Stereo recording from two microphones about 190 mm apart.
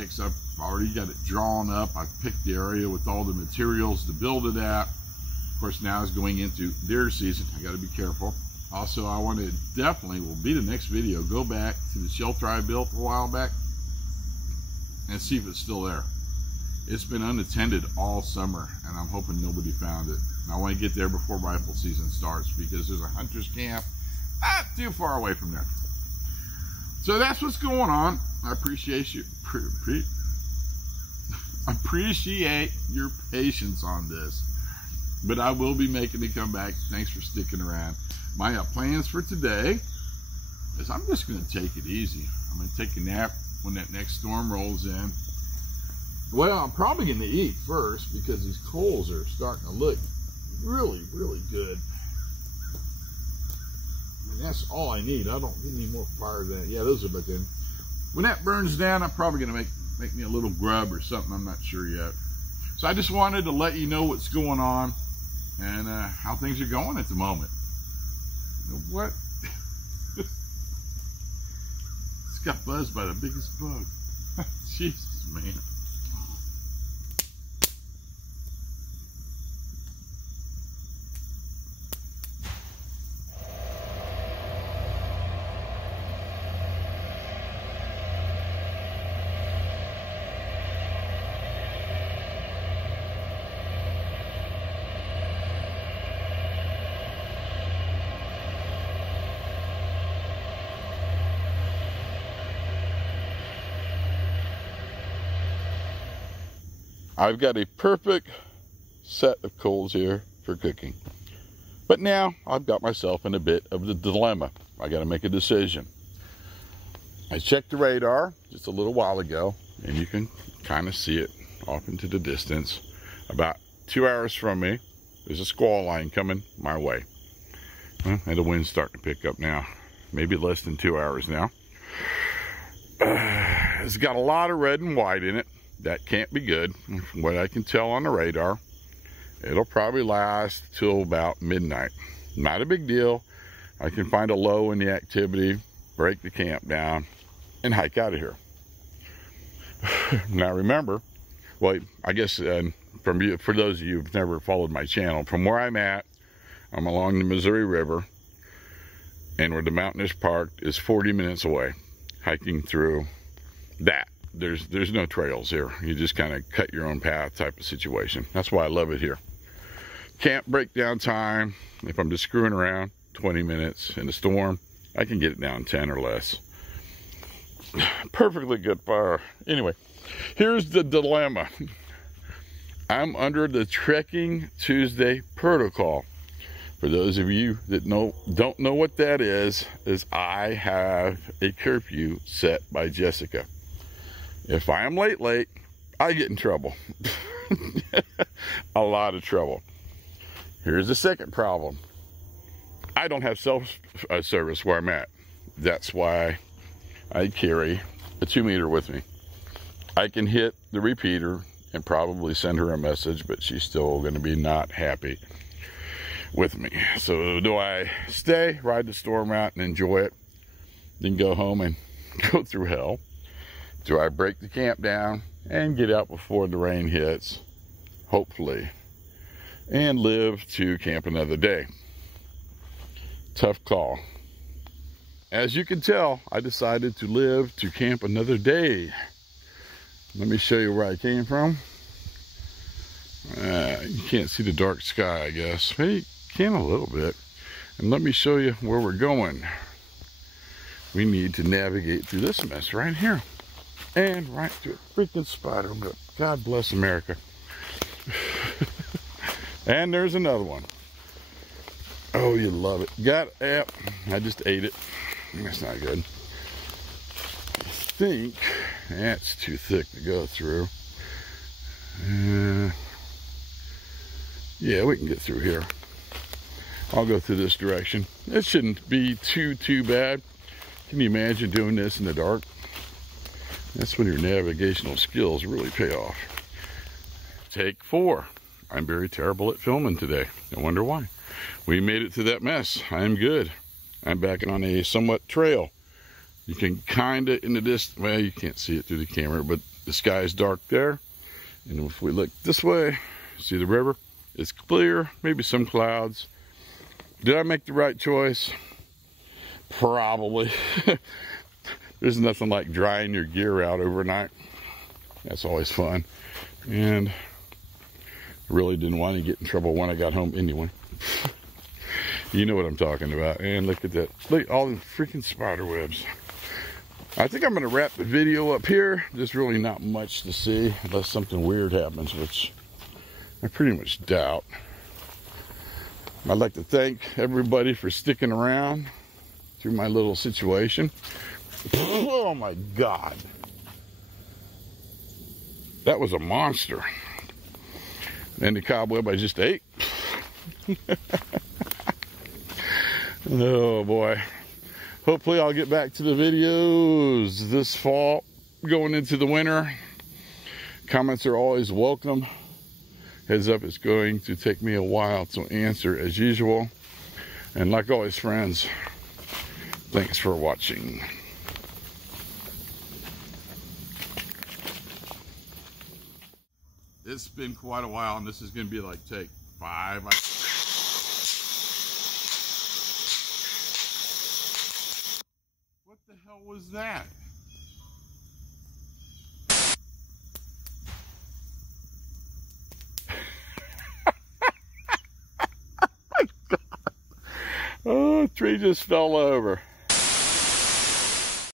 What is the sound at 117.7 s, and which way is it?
Speech, 15° right (ahead or behind).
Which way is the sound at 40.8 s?
5° right (ahead or behind).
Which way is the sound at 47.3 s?
25° right (ahead or behind).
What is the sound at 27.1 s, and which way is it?
Speech, 5° right (ahead or behind).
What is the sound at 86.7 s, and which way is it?
Vehicle, 15° right (ahead or behind).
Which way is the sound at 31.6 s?
5° right (ahead or behind).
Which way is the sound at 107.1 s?
5° right (ahead or behind).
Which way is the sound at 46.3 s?
20° right (ahead or behind).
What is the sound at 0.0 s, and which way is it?
Speech, 5° right (ahead or behind).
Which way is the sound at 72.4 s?
5° right (ahead or behind).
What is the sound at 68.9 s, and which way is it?
Speech, centre (ahead or behind).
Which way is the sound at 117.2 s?
25° right (ahead or behind).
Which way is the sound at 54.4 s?
25° right (ahead or behind).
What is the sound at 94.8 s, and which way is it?
Vehicle, 5° right (ahead or behind).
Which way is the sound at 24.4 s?
Centre (ahead or behind).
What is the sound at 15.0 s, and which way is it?
Speech, 5° right (ahead or behind).